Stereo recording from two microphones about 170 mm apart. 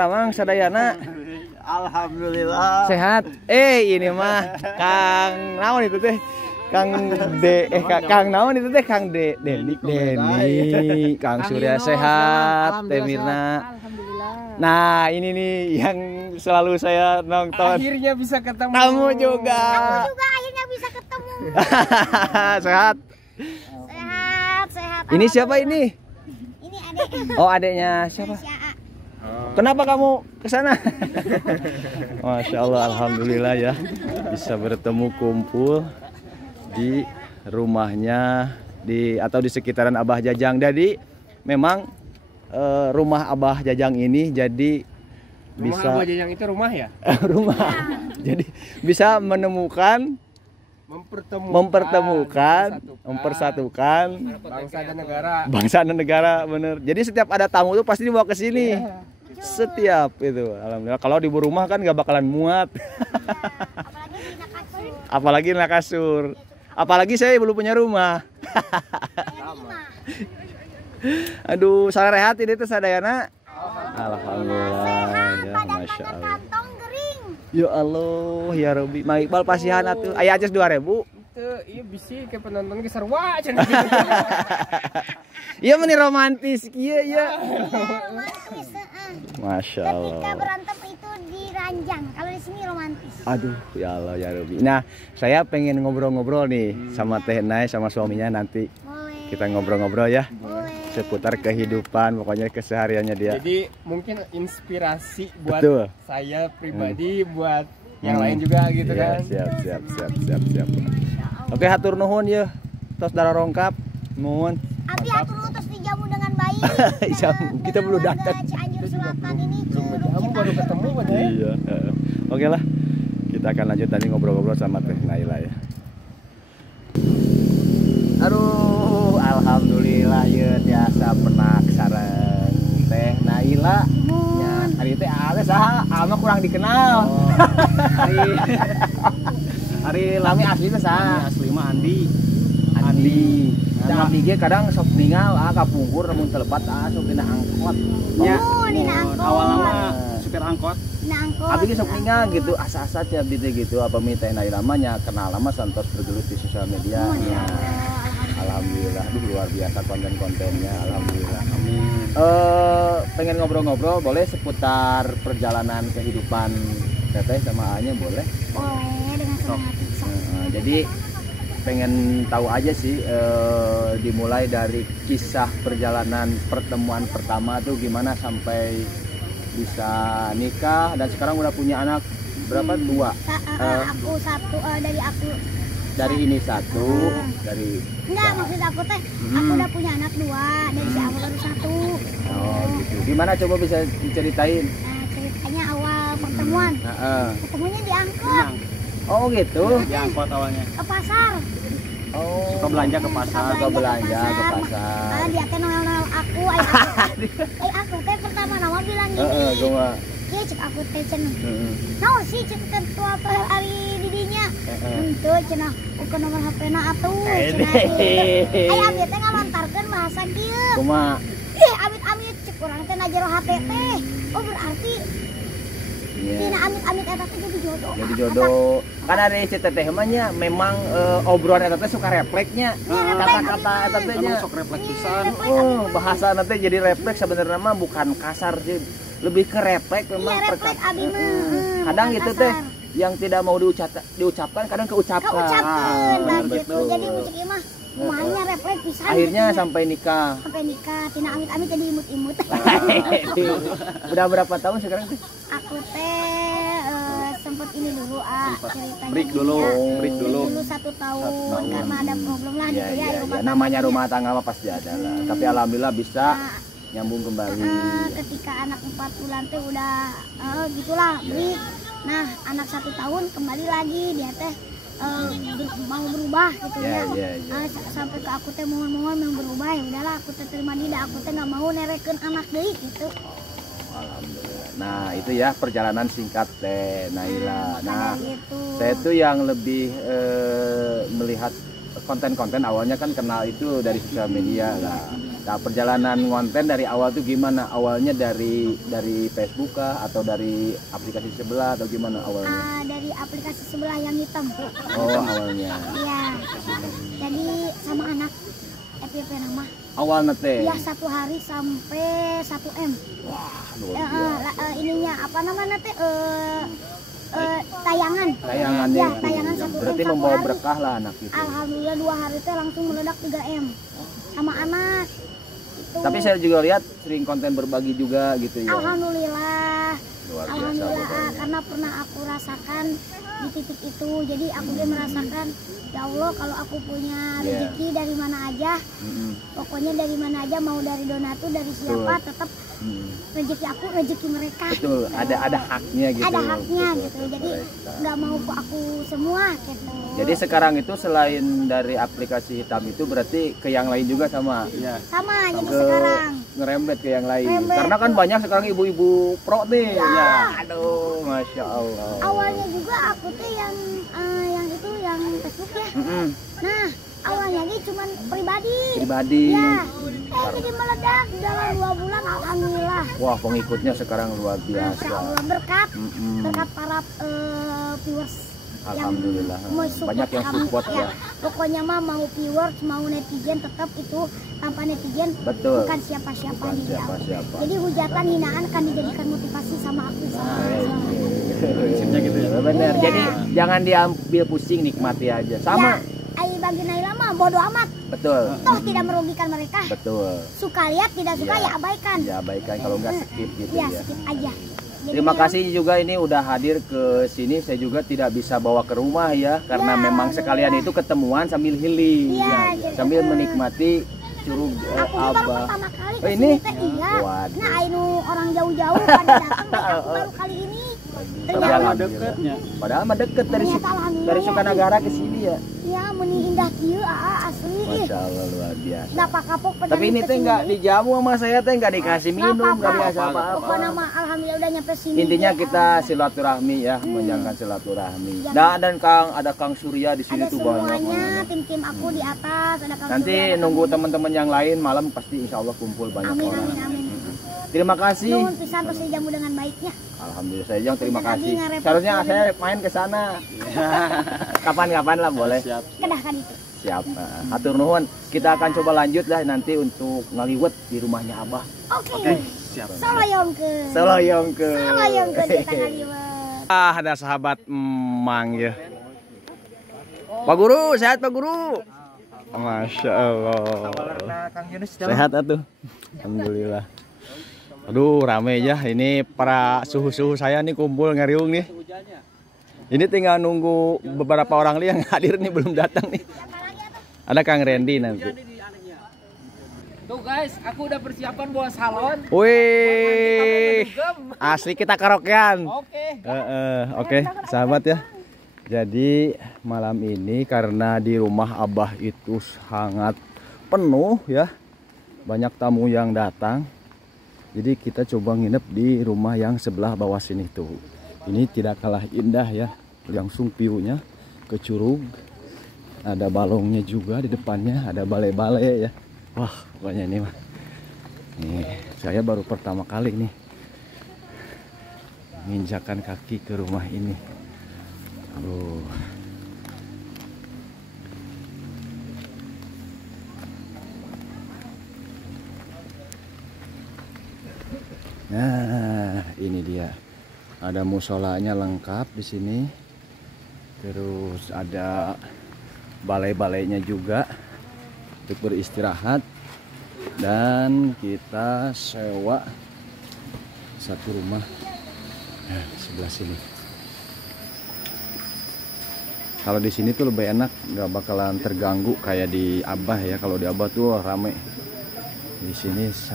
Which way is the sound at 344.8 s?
15° left (ahead or behind).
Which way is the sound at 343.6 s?
20° right (ahead or behind).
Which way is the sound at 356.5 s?
15° left (ahead or behind).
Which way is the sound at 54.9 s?
20° right (ahead or behind).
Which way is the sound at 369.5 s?
20° right (ahead or behind).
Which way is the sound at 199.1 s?
15° left (ahead or behind).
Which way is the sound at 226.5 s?
15° right (ahead or behind).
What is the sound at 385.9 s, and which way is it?
Speech, 15° right (ahead or behind).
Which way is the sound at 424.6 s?
15° left (ahead or behind).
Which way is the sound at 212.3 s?
15° right (ahead or behind).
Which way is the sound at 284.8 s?
15° left (ahead or behind).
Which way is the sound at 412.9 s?
15° left (ahead or behind).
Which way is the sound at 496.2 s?
5° left (ahead or behind).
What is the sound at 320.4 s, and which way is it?
Speech, 15° left (ahead or behind).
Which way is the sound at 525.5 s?
5° left (ahead or behind).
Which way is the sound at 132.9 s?
15° left (ahead or behind).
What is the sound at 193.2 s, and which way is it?
Speech, 15° left (ahead or behind).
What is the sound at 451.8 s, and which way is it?
Speech, 15° left (ahead or behind).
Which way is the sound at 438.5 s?
15° left (ahead or behind).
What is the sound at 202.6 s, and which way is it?
Speech, 5° right (ahead or behind).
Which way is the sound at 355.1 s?
15° right (ahead or behind).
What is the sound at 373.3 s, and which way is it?
Speech, 15° left (ahead or behind).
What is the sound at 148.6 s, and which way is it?
Speech, 15° right (ahead or behind).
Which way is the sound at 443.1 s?
15° left (ahead or behind).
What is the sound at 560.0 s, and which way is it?
Speech, 10° left (ahead or behind).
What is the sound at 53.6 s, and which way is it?
Speech, centre (ahead or behind).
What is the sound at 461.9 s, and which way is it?
Speech, 20° right (ahead or behind).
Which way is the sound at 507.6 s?
15° left (ahead or behind).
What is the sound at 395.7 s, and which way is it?
Speech, 15° right (ahead or behind).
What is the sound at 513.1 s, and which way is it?
Speech, 20° left (ahead or behind).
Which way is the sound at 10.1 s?
45° left (ahead or behind).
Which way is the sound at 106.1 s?
35° right (ahead or behind).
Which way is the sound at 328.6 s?
20° right (ahead or behind).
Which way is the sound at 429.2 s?
20° right (ahead or behind).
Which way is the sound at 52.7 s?
30° right (ahead or behind).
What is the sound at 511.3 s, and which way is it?
Speech, 25° left (ahead or behind).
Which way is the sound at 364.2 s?
15° right (ahead or behind).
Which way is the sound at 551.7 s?
35° right (ahead or behind).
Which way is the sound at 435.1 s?
15° left (ahead or behind).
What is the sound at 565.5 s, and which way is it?
Speech, 10° right (ahead or behind).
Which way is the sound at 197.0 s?
15° left (ahead or behind).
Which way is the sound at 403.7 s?
20° right (ahead or behind).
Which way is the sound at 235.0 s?
15° right (ahead or behind).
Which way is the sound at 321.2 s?
20° right (ahead or behind).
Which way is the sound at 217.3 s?
15° left (ahead or behind).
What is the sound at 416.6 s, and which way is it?
Speech, 20° right (ahead or behind).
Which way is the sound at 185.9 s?
15° left (ahead or behind).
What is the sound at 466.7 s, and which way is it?
Speech, centre (ahead or behind).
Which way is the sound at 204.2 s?
15° right (ahead or behind).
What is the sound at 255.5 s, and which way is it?
Child singing, 15° right (ahead or behind).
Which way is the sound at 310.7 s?
20° right (ahead or behind).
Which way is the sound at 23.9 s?
5° left (ahead or behind).